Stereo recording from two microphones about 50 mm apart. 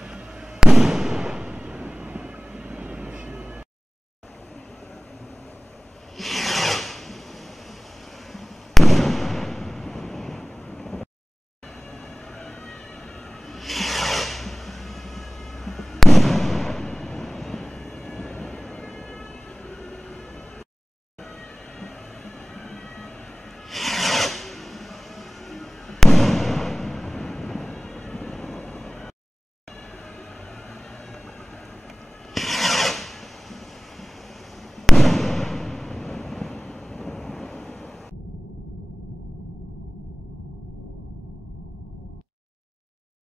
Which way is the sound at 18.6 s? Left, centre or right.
Centre.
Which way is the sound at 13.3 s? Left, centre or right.
Centre.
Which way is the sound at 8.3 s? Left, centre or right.
Centre.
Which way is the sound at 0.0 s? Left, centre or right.
Centre.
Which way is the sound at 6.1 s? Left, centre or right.
Centre.